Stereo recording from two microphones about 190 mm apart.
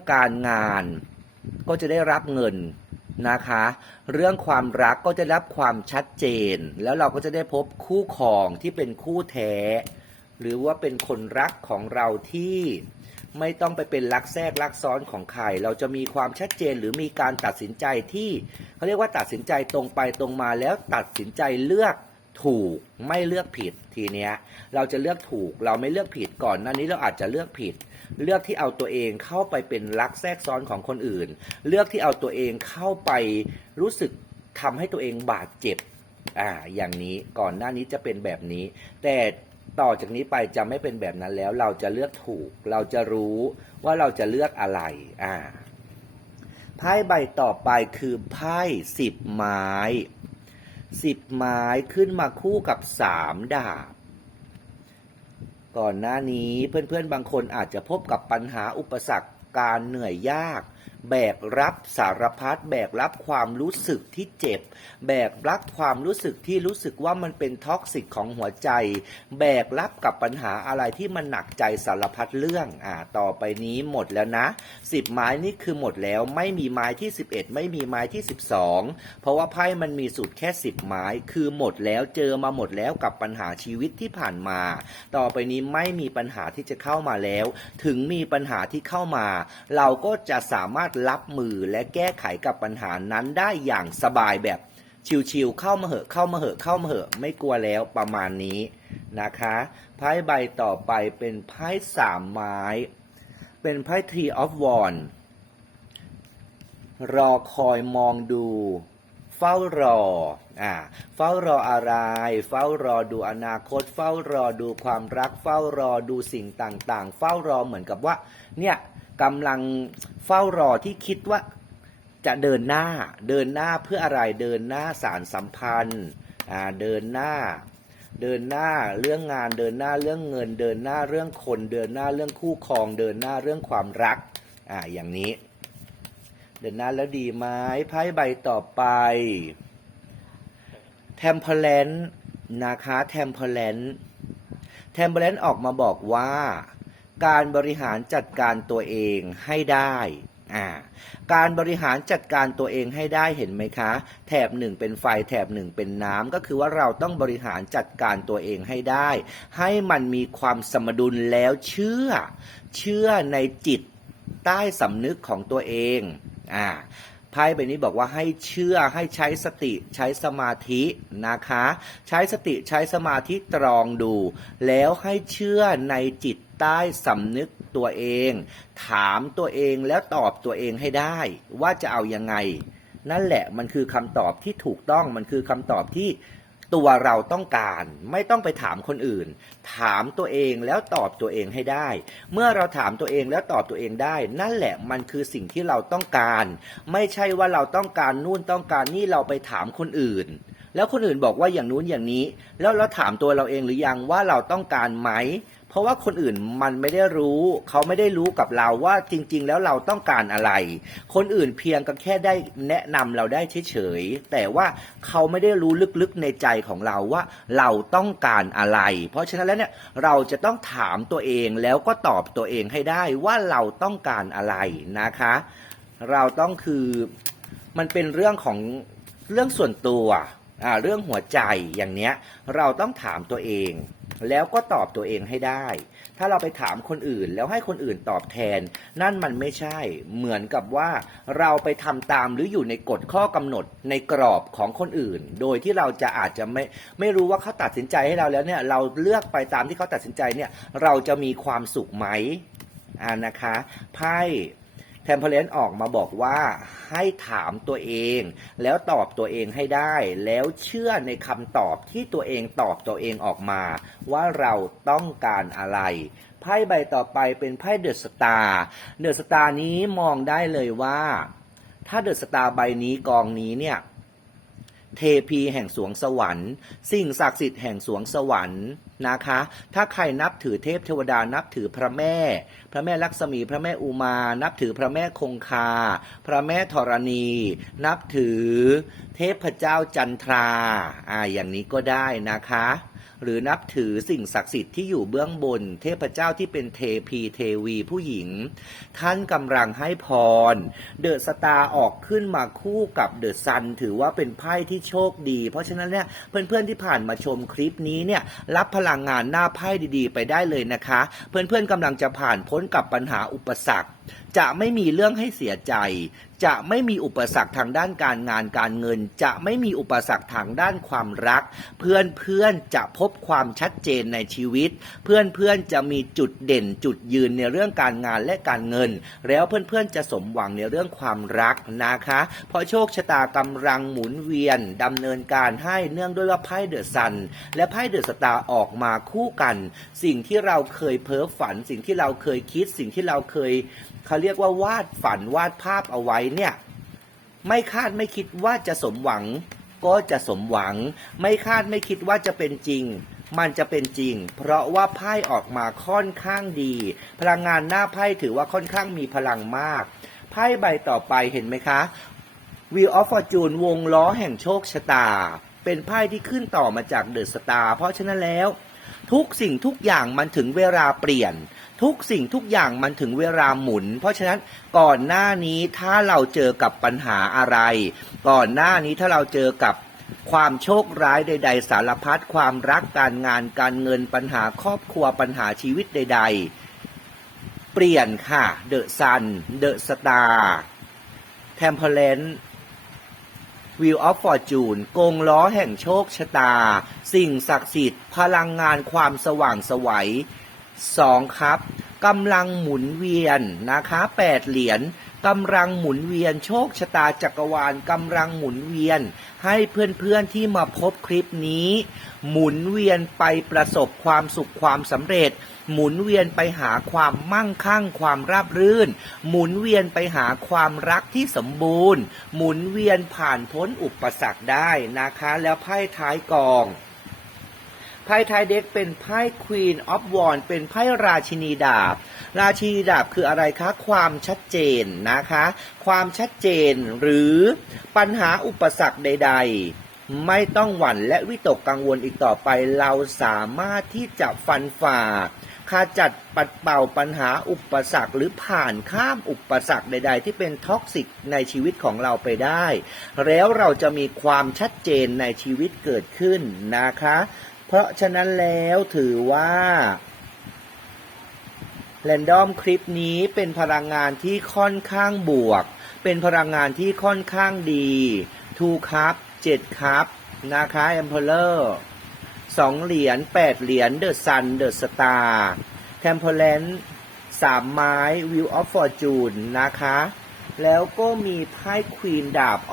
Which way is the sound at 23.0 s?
Centre (ahead or behind).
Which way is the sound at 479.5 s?
Centre (ahead or behind).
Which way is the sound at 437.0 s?
Centre (ahead or behind).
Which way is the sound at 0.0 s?
5° right (ahead or behind).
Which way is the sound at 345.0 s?
Centre (ahead or behind).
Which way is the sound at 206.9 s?
Centre (ahead or behind).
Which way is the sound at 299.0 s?
Centre (ahead or behind).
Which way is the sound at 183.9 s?
10° right (ahead or behind).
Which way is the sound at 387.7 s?
Centre (ahead or behind).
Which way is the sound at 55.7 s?
10° right (ahead or behind).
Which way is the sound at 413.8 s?
Centre (ahead or behind).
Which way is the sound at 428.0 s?
5° left (ahead or behind).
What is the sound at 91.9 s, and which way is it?
Speech, centre (ahead or behind).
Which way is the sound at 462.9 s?
Centre (ahead or behind).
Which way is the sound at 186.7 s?
Centre (ahead or behind).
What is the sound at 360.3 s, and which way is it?
Speech, 10° left (ahead or behind).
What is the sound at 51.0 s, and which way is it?
Speech, 15° right (ahead or behind).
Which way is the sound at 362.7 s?
15° left (ahead or behind).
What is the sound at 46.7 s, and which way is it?
Speech, 15° left (ahead or behind).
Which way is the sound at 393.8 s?
Centre (ahead or behind).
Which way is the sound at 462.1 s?
15° right (ahead or behind).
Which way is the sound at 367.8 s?
10° right (ahead or behind).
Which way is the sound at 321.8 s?
Centre (ahead or behind).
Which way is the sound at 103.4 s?
15° left (ahead or behind).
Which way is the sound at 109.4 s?
5° right (ahead or behind).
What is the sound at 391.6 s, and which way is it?
Speech, centre (ahead or behind).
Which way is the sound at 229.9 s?
5° right (ahead or behind).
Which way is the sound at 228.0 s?
Centre (ahead or behind).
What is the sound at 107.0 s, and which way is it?
Speech, 15° right (ahead or behind).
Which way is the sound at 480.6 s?
15° left (ahead or behind).